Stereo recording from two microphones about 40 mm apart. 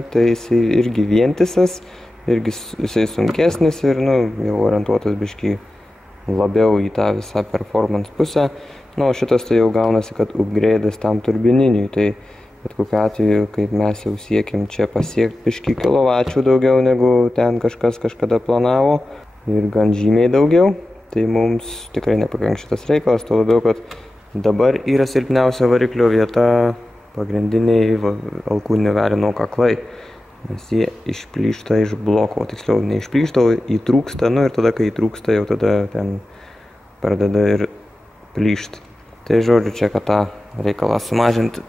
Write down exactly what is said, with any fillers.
tai jisai irgi vientisas, irgi jisai sunkesnis ir nu, jau orientuotas biškį labiau į tą visą performance pusę. Na, o šitas tai jau gaunasi, kad upgrade'as tam turbininiui, tai bet kokiu atveju, kaip mes jau siekim čia pasiekti biškį kilovačių daugiau negu ten kažkas kažkada planavo ir gan žymiai daugiau, tai mums tikrai nepakanka šitas reikalas, tuo labiau, kad dabar yra silpniausia variklio vieta pagrindiniai alkūninio variano kaklai, nes jie išplyšta iš bloko, tiksliau neišplyšta, o įtrūksta, nu ir tada, kai įtrūksta, jau tada ten pradeda ir plyšti. Tai žodžiu, čia, kad tą reikalą sumažinti,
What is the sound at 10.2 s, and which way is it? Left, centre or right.
Speech, centre.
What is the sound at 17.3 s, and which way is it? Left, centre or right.
Speech, centre.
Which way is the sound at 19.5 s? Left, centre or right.
Centre.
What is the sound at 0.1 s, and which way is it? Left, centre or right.
Speech, centre.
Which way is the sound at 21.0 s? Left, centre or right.
Centre.